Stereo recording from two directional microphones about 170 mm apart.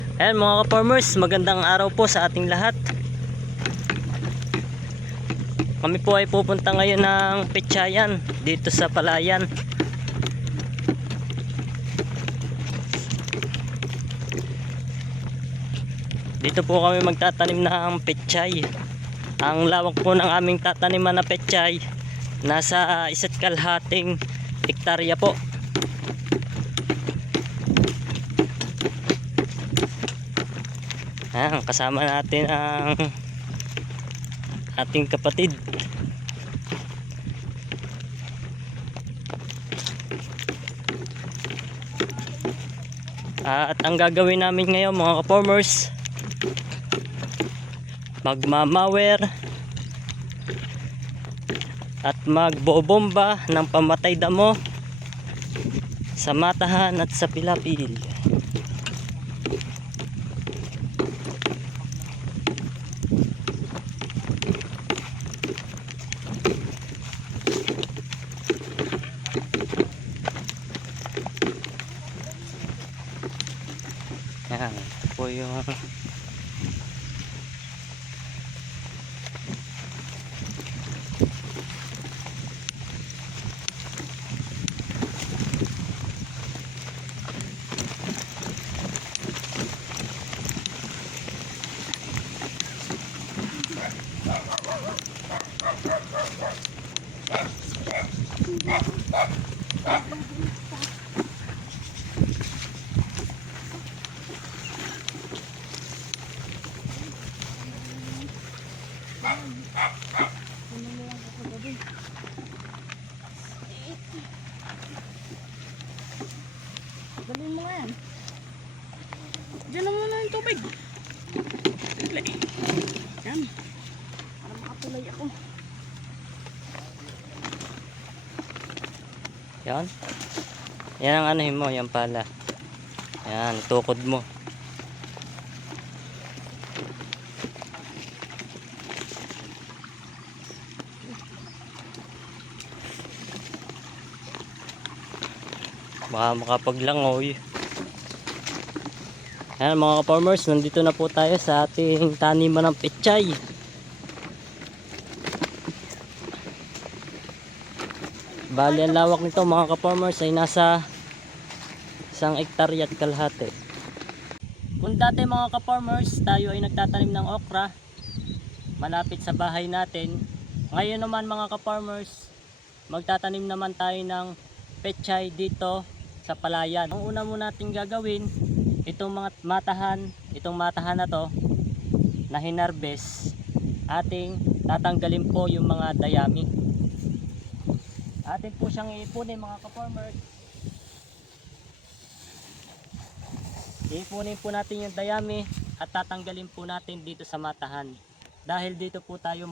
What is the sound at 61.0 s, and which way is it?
Clip-clop, 40° right (ahead or behind).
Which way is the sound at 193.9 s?
10° right (ahead or behind).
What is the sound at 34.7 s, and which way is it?
Speech, 40° right (ahead or behind).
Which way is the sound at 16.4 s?
25° right (ahead or behind).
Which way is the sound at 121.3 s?
45° right (ahead or behind).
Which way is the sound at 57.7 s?
45° right (ahead or behind).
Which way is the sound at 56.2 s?
35° right (ahead or behind).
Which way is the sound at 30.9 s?
30° right (ahead or behind).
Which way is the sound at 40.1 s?
40° right (ahead or behind).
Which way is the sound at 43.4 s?
30° right (ahead or behind).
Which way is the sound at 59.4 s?
40° right (ahead or behind).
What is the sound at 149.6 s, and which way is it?
Speech, 5° right (ahead or behind).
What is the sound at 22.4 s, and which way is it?
Speech, 30° right (ahead or behind).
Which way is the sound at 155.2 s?
10° right (ahead or behind).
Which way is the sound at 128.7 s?
20° right (ahead or behind).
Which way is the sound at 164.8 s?
Centre (ahead or behind).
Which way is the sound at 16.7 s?
30° right (ahead or behind).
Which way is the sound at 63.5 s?
40° right (ahead or behind).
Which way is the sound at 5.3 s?
25° right (ahead or behind).